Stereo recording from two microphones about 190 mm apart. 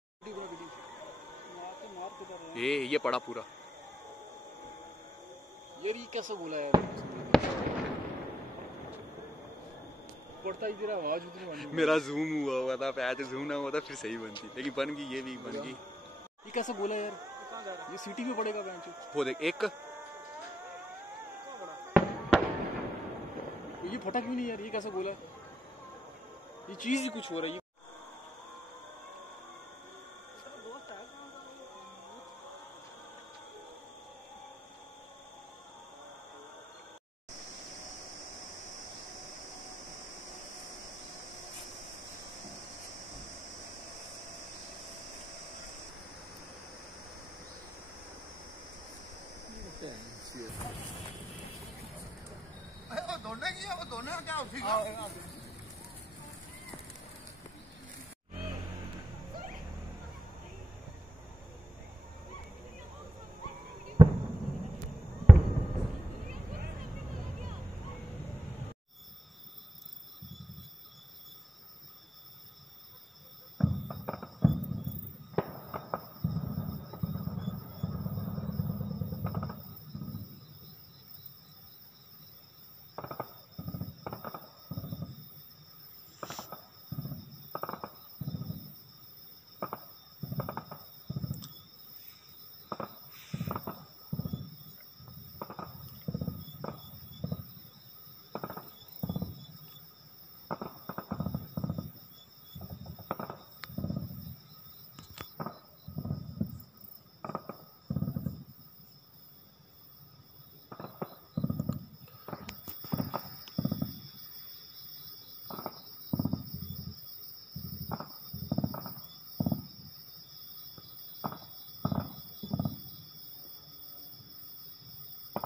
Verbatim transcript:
ये ये पड़ा पूरा यार, ये कैसा बोला यार, पड़ता ही तेरा आवाज उतनी। मेरा जूम हुआ हुआ था, पैच जूम ना हुआ था फिर सही बनती, लेकिन बन गई, ये भी बन गई। ये कैसे बोला यार, ये सिटी में पड़ेगा बेंच। वो देख एक ये फटा क्यों नहीं यार, ये कैसे बोला, ये चीज ही कुछ हो रही है। दोनों की वो दोनों क्या उठेगा।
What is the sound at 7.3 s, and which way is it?
Fireworks, centre (ahead or behind).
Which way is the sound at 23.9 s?
45° left (ahead or behind).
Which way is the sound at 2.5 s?
Centre (ahead or behind).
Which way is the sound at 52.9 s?
5° right (ahead or behind).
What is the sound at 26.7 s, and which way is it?
Speech, 40° left (ahead or behind).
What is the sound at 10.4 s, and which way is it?
Speech, 45° right (ahead or behind).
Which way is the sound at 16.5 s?
40° left (ahead or behind).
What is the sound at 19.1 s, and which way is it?
A man's voice, centre (ahead or behind).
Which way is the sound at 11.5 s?
Centre (ahead or behind).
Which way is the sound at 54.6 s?
25° left (ahead or behind).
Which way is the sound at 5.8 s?
35° right (ahead or behind).